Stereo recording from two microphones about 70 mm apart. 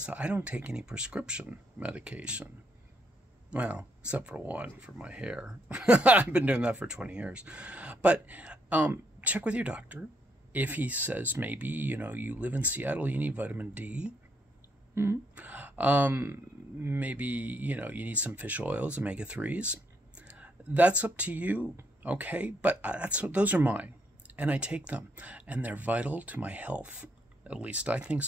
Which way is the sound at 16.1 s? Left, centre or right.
Right.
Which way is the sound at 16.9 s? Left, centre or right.
Right.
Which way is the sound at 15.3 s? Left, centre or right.
Right.